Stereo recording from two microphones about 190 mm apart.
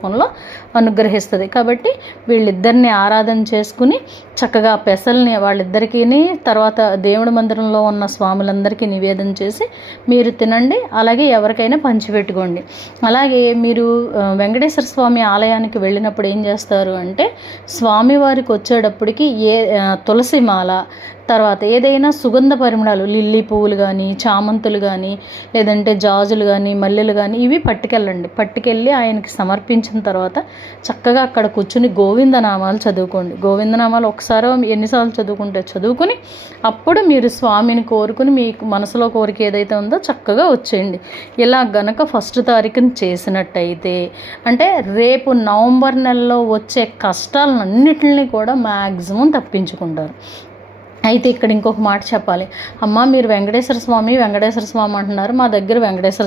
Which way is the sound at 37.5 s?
15° left (ahead or behind).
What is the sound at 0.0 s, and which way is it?
A woman's voice, 20° left (ahead or behind).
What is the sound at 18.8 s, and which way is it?
A woman's voice, 20° left (ahead or behind).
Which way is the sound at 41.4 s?
15° left (ahead or behind).